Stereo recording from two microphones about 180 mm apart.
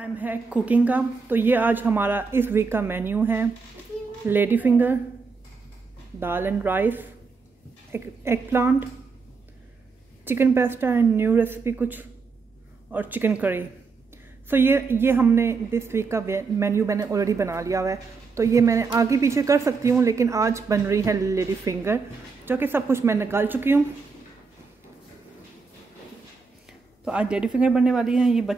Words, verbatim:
Time है cooking का। तो ये आज हमारा इस वीक का मेन्यू है। Lady finger, dal and rice, egg plant, chicken पेस्टा and new recipe कुछ, और चिकन करी। सो so ये ये हमने दिस वीक का मेन्यू मैंने ऑलरेडी बना लिया हुआ है। तो ये मैंने आगे पीछे कर सकती हूँ, लेकिन आज बन रही है लेडी फिंगर, जो कि सब कुछ मैं निकाल चुकी हूँ। तो आज लेडी फिंगर बनने वाली है। ये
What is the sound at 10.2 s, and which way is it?
A woman's voice, 15° right (ahead or behind).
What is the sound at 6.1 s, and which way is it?
A woman's voice, 10° right (ahead or behind).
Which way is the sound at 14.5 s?
10° right (ahead or behind).